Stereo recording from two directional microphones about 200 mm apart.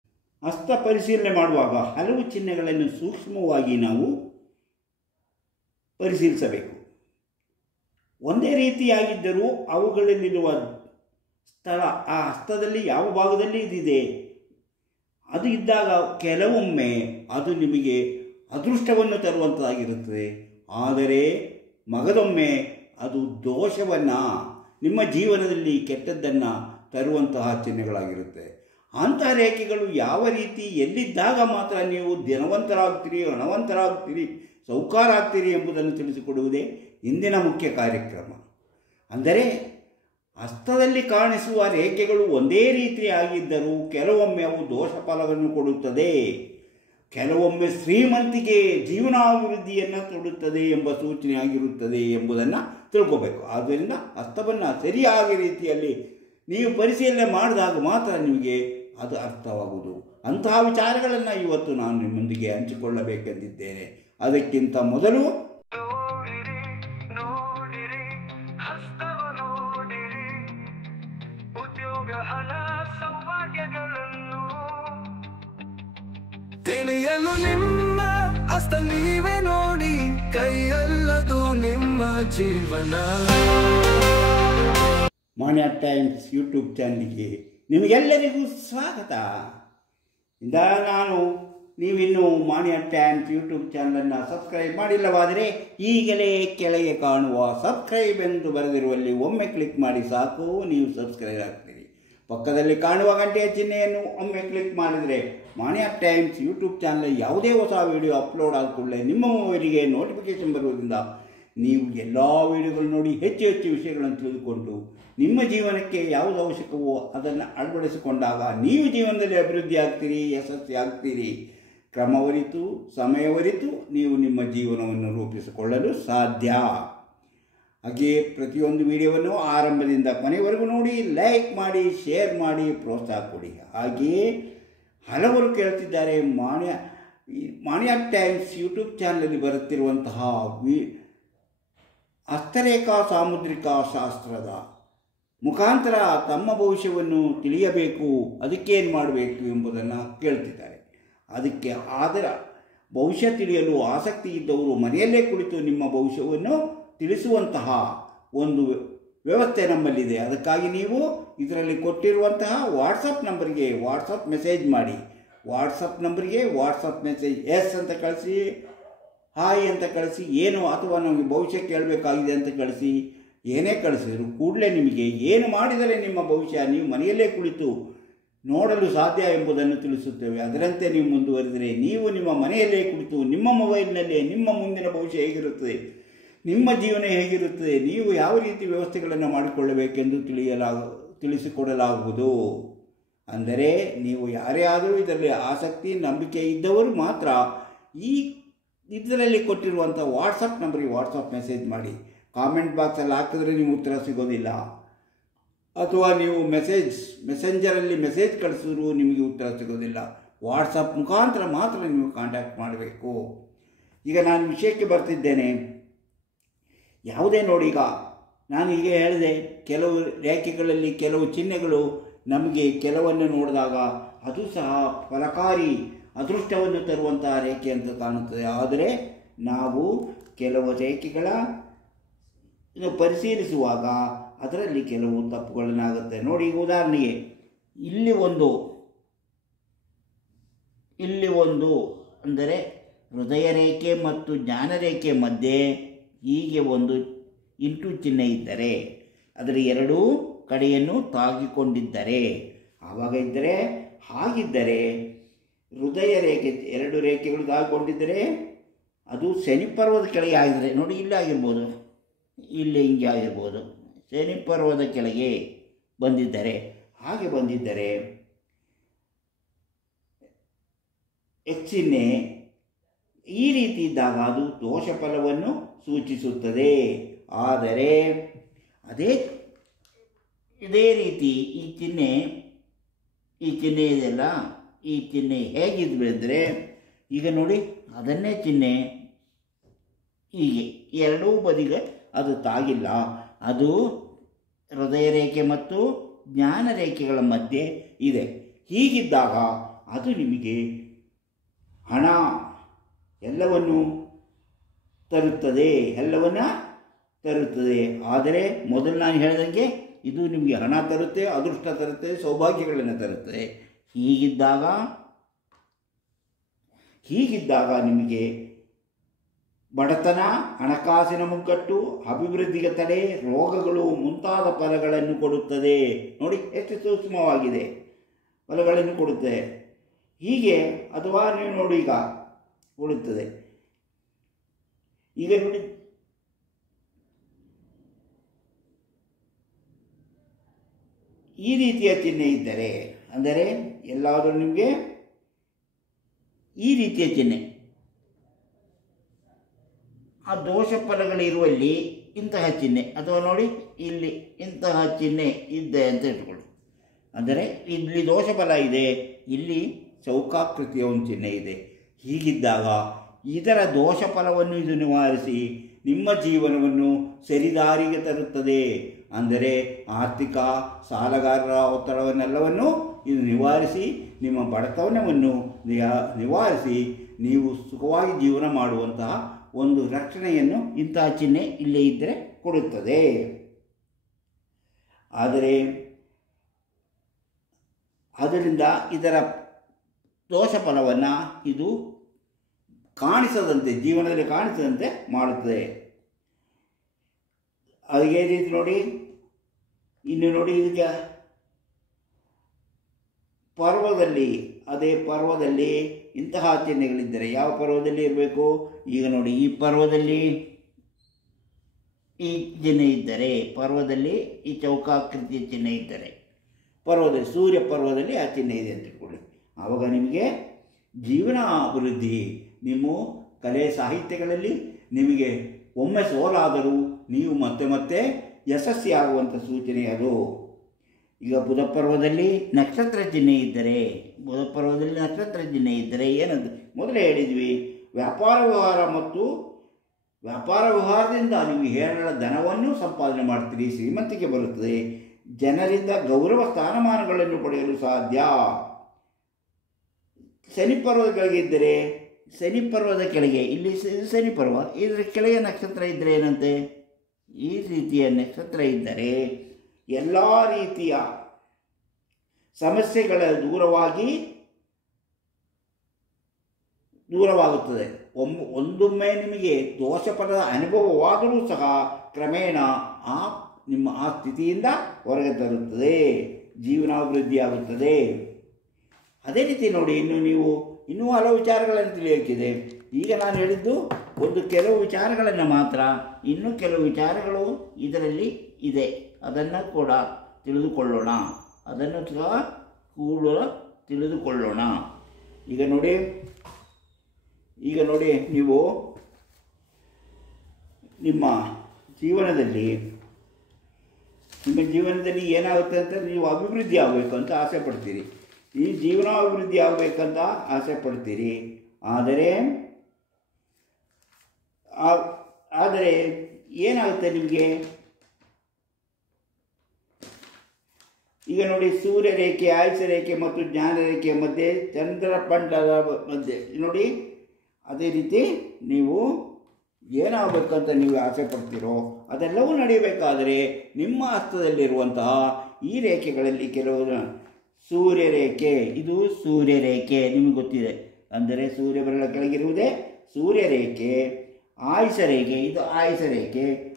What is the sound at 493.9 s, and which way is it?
Speech, 55° left (ahead or behind).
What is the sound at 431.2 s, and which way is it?
A man's voice, 40° left (ahead or behind).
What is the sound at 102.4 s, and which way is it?
Speech, 35° left (ahead or behind).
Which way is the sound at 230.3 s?
40° left (ahead or behind).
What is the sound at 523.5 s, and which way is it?
Speech, 40° left (ahead or behind).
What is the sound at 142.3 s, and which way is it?
A man's voice, 35° left (ahead or behind).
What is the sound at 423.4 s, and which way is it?
Speech, 35° left (ahead or behind).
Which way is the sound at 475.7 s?
40° left (ahead or behind).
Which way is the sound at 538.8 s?
50° left (ahead or behind).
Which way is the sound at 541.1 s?
45° left (ahead or behind).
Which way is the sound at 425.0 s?
35° left (ahead or behind).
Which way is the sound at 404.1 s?
40° left (ahead or behind).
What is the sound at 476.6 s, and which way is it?
A man's voice, 35° left (ahead or behind).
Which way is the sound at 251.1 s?
55° left (ahead or behind).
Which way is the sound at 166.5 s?
35° left (ahead or behind).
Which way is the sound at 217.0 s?
35° left (ahead or behind).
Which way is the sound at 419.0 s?
35° left (ahead or behind).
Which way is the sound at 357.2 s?
45° left (ahead or behind).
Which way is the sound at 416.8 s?
35° left (ahead or behind).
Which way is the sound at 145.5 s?
35° left (ahead or behind).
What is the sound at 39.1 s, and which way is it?
Speech, 35° left (ahead or behind).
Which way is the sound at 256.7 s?
40° left (ahead or behind).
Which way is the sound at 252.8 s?
40° left (ahead or behind).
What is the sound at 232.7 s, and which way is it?
Speech, 35° left (ahead or behind).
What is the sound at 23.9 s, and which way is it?
Speech, 35° left (ahead or behind).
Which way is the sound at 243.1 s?
60° left (ahead or behind).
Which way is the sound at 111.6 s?
40° left (ahead or behind).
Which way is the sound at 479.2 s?
35° left (ahead or behind).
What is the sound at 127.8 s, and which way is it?
A man's voice, 35° left (ahead or behind).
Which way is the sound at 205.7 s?
30° left (ahead or behind).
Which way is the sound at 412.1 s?
60° left (ahead or behind).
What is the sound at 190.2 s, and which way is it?
A man's voice, 35° left (ahead or behind).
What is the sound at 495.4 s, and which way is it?
A man's voice, 30° left (ahead or behind).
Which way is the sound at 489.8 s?
60° left (ahead or behind).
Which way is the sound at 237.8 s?
60° left (ahead or behind).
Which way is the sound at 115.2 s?
35° left (ahead or behind).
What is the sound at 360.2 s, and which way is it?
A man's voice, 30° left (ahead or behind).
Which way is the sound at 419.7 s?
40° left (ahead or behind).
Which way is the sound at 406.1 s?
40° left (ahead or behind).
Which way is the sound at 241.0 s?
60° left (ahead or behind).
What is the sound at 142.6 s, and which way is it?
A man's voice, 35° left (ahead or behind).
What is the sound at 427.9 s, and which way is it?
Speech, 35° left (ahead or behind).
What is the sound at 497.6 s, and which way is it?
A man's voice, 30° left (ahead or behind).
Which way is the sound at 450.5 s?
40° left (ahead or behind).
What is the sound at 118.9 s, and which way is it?
A man's voice, 35° left (ahead or behind).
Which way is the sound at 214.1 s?
35° left (ahead or behind).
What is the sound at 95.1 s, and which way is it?
Speech, 35° left (ahead or behind).